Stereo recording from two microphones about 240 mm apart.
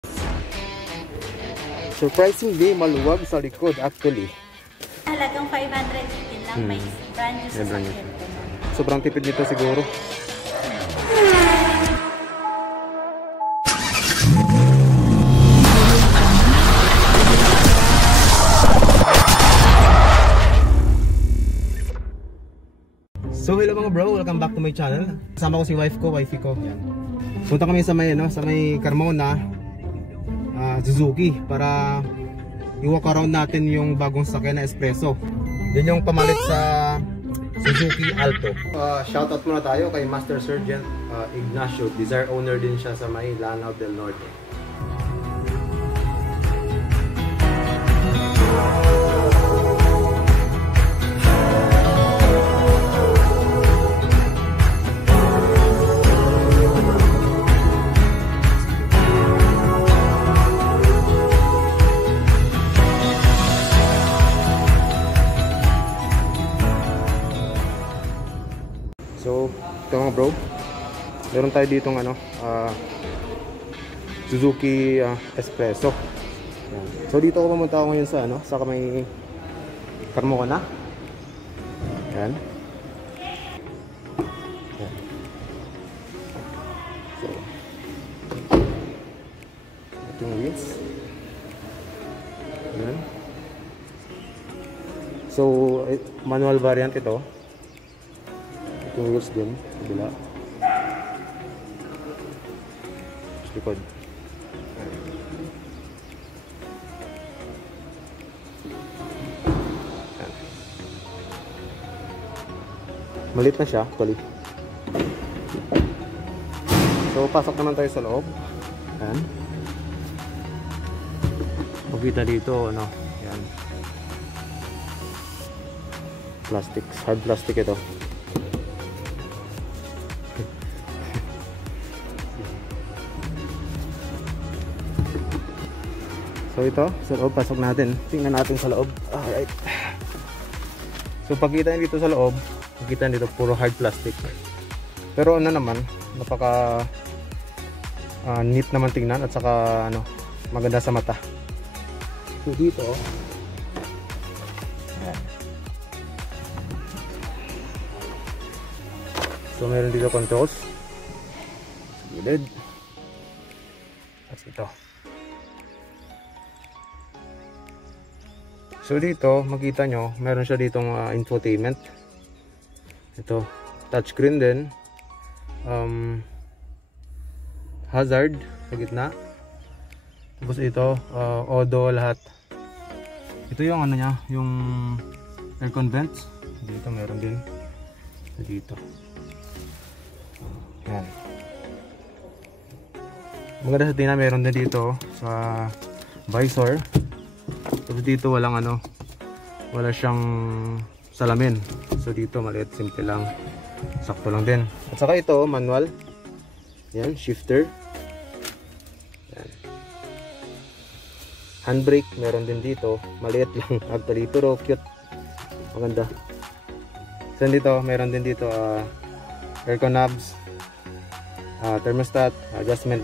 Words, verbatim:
Surprisingly, maluwag sa likod actually. Halagang five hundred eighteen lang, hmm. may brand new sa sakyan. Sobrang tipid nito siguro. So hello mga bro, welcome back to my channel. Kasama ko si wife ko, wifey ko. Yan. Punta kami sa may, no, sa may Carmona, uh, Suzuki, para i-walk around natin yung bagong sakyan na Espresso. Yun yung pamalit sa Suzuki Alto. Uh, shoutout muna tayo kay Master Sergeant uh, Ignacio. Desire owner din siya sa may Lanao del Norte. So, ito mga bro, meron tayo ditong ano, uh, Suzuki uh, Espresso. Yan. So dito ako pumunta ako ngayon sa ano, sa may Carmona. Yan. Yan. So, ito yung wheels. Yan. So, manual variant ito. Yung wheels din, kabila. Likod. Malit na siya, actually. So, pasok naman tayo sa loob. Ayan. Makita dito, ano, ayan. Plastic, hard plastic ito. So ito, sa loob, pasok natin. Tingnan natin sa loob. Alright. So pagkita nyo dito sa loob, pagkita nyo dito puro hard plastic. Pero ano naman, napaka uh, neat naman tingnan at saka ano, maganda sa mata. So dito, ayan. So meron dito controls. Gilid. Tapos ito. So dito, makita nyo, meron siya ditong uh, infotainment. Ito, touchscreen din. Um, hazard sa gitna. Tapos ito, uh, auto lahat. Ito yung ano niya, yung aircon vents. Dito meron din. Dito. Yan. Maganda sa tingnan, meron din dito sa visor. Tapos dito walang ano, wala siyang salamin. So dito maliit, simple lang, sakto lang din. At saka ito manual. Yan, shifter. Yan. Handbrake meron din dito, maliit lang actually, pero cute, maganda. So dito meron din dito uh, aircon knobs, uh, thermostat, adjustment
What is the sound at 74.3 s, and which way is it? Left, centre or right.
Speech, centre.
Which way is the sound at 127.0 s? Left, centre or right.
Centre.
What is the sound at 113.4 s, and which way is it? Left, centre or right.
Speech, centre.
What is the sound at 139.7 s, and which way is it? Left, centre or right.
Music, centre.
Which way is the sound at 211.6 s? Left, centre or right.
Centre.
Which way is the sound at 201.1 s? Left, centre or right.
Centre.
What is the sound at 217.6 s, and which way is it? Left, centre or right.
Speech, centre.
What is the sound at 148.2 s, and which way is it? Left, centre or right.
Speech, centre.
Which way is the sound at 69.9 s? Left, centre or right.
Centre.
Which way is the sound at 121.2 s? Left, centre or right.
Centre.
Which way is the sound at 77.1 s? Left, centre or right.
Centre.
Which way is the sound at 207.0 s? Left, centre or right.
Centre.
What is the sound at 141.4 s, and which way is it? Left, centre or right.
Speech, centre.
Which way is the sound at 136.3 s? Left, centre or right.
Centre.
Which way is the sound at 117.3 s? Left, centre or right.
Centre.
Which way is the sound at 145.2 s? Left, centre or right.
Centre.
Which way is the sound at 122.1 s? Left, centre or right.
Centre.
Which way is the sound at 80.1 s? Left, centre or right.
Centre.